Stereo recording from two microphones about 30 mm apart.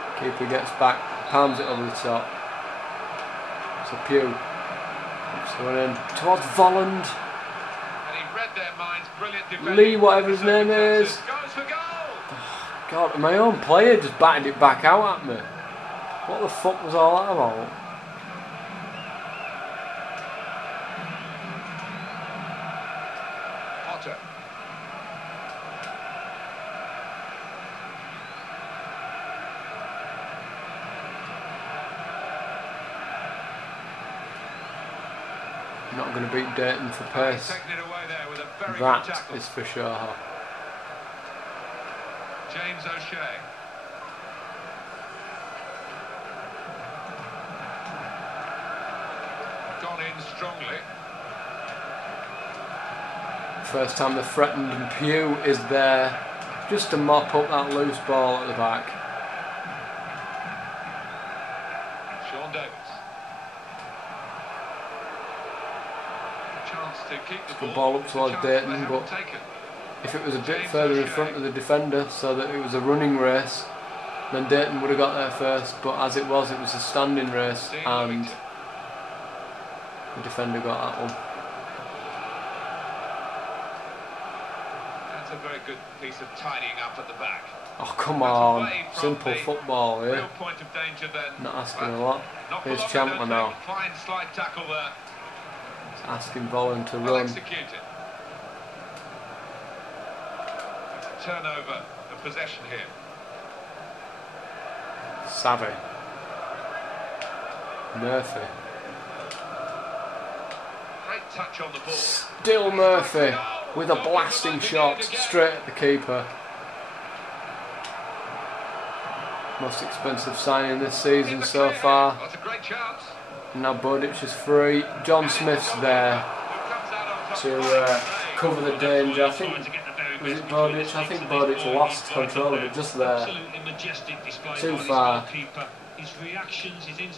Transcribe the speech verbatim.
Keeper gets back, palms it over the top. So Pugh. It's going in towards Volland. Lee, whatever his name is. Oh, God, my own player just batted it back out at me. What the fuck was all that about? Potter. Not going to beat Dayton for pace. That is for sure. James O'Shea. Gone in strongly. First time they've threatened, and Pugh is there just to mop up that loose ball at the back. Sean Davis. To keep the ball, ball up towards Dayton, but if it was a bit further in front of the defender so that it was a running race, then Dayton would have got there first, but as it was, it was a standing race and the defender got that one. That's a very good piece of tidying up at the back. Oh come on, simple football here. Point of danger then. Not asking a lot. Here's Champman now. Fine slide tackle there. Asking Volland to well run. Executed. Turnover of possession here. Savvy. Murphy. Great touch on the ball. Still Murphy with a blasting shot straight at the keeper. Most expensive signing this season so far. That's a great chance. Now Bodic is free. John Smith's there to uh, cover the danger. I think was it Bodic? I think Bodic lost control of it just there. Too far.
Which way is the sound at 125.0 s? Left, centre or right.
Left.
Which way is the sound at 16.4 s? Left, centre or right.
Left.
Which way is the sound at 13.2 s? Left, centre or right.
Left.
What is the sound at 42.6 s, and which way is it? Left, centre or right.
Speech, centre.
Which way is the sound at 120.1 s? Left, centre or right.
Left.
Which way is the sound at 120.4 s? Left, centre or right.
Left.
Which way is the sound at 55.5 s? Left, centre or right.
Left.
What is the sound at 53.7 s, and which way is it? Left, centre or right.
Speech, left.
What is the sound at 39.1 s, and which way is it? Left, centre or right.
Speech, left.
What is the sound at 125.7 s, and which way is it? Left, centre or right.
Speech, left.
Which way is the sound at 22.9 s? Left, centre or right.
Centre.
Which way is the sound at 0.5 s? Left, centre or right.
Left.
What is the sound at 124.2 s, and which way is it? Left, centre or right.
Speech, left.